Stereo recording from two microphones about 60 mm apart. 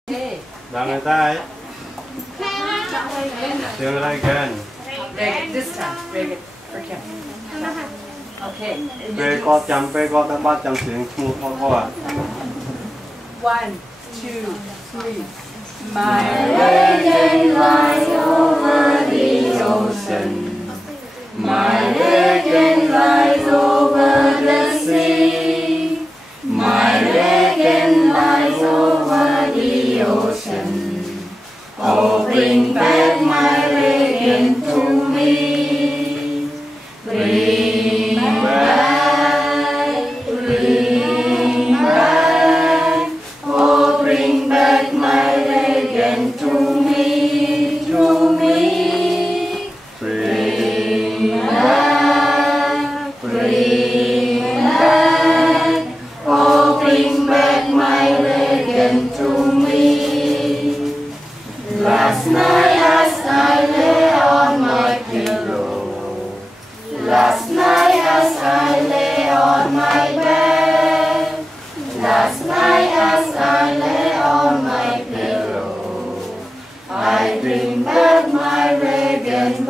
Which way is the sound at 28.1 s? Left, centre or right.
Centre.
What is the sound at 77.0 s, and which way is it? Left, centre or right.
Choir, centre.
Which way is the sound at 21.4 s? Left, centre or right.
Centre.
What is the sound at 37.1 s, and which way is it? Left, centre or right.
Chant, centre.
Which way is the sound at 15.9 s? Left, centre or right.
Centre.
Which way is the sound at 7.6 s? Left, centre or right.
Centre.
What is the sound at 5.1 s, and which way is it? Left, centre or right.
Speech, centre.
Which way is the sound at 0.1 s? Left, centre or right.
Centre.